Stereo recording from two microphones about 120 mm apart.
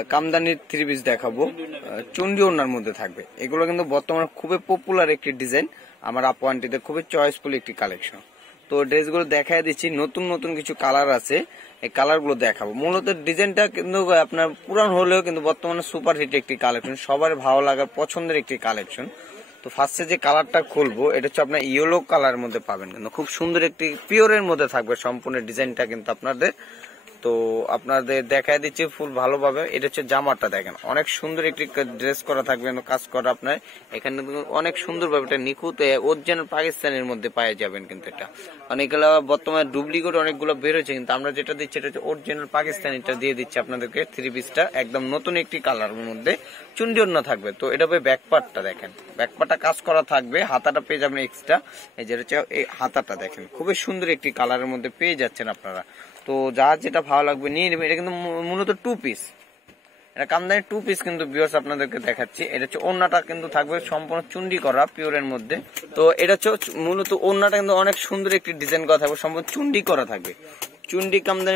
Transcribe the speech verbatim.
কামদানির three piece দেখাবো, চন্ডী ওড়নার মধ্যে থাকবে। এগুলো কিন্তু বর্তমানে খুবই পপুলার একটি ডিজাইন, আমার আপু আন্টিদের খুবই চয়েসফুল একটি কালেকশন। তো ড্রেসগুলো দেখাই দিচ্ছি, নতুন নতুন কিছু কালার আছে, এই কালার গুলো দেখাবো। মূলত ডিজাইনটা কিন্তু আপনার পুরান হলেও কিন্তু বর্তমানে সুপার হিট একটি কালেকশন, সবার ভালো লাগার পছন্দের একটি কালেকশন। তো ফার্স্টে যে কালারটা খুলবো এটা হচ্ছে আপনার ইয়েলো কালার মধ্যে পাবেন, কিন্তু খুব সুন্দর একটি পিওরের মধ্যে থাকবে সম্পূর্ণ ডিজাইনটা কিন্তু আপনাদের। তো আপনাদের দেখাই দিচ্ছি ফুল ভালোভাবে। এটা হচ্ছে জামাটা, দেখেন অনেক সুন্দর একটি ড্রেস করা থাকবে, কাজ করা আপনার এখানে অনেক সুন্দর ভাবে এটা নিখুঁত অরিজিনাল পাকিস্তানের মধ্যে পাওয়া যাবেন কিন্তু এটা। কারণ এগুলো বর্তমানে ডুপ্লিকেট অনেকগুলো বের হয়েছে, কিন্তু আমরা যেটা দিচ্ছি এটা হচ্ছে অরিজিনাল পাকিস্তানিটা দিয়ে দিচ্ছি আপনাদেরকে। থ্রি পিসটা একদম নতুন একটি কালারের মধ্যে চুন্ডি ওড়না থাকবে। তো এটা হবে ব্যাকপার্টটা, দেখেন ব্যাকপার্টটা কাজ করা থাকবে, হাতাটা পেয়ে যাবেন এক্সট্রা। এই যে হচ্ছে এই হাতাটা দেখেন খুবই সুন্দর একটি কালারের মধ্যে পেয়ে যাচ্ছেন আপনারা। তো যার যেটা ভালো লাগবে নিয়ে নেবেন। এটা কিন্তু মূলত টু পিস, এটা কামদানি টু পিস কিন্তু ভিউয়ার্স আপনাদেরকে দেখাচ্ছি। এটা হচ্ছে ওড়নাটা কিন্তু থাকবে সম্পূর্ণ চুন্ডি করা পিওরের মধ্যে। তো এটা হচ্ছে মূলত ওড়নাটা কিন্তু অনেক সুন্দর একটি ডিজাইন করা থাকবে, সম্পূর্ণ চুন্ডি করা থাকবে, চুন্ডি কামদানি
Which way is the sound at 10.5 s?
25° left (ahead or behind).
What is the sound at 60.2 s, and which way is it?
A man's voice, 5° right (ahead or behind).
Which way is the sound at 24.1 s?
Centre (ahead or behind).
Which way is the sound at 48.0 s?
Centre (ahead or behind).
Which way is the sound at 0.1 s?
15° left (ahead or behind).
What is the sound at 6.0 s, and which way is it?
A man's voice, 25° left (ahead or behind).